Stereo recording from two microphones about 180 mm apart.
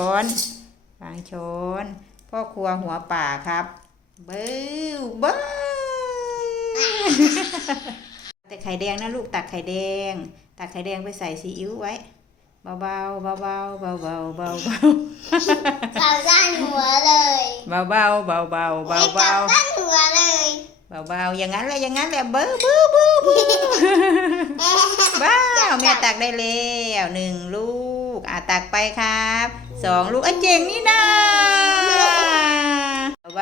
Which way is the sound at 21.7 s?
Centre (ahead or behind).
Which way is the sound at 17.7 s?
10° right (ahead or behind).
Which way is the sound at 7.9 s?
20° left (ahead or behind).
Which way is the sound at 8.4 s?
Centre (ahead or behind).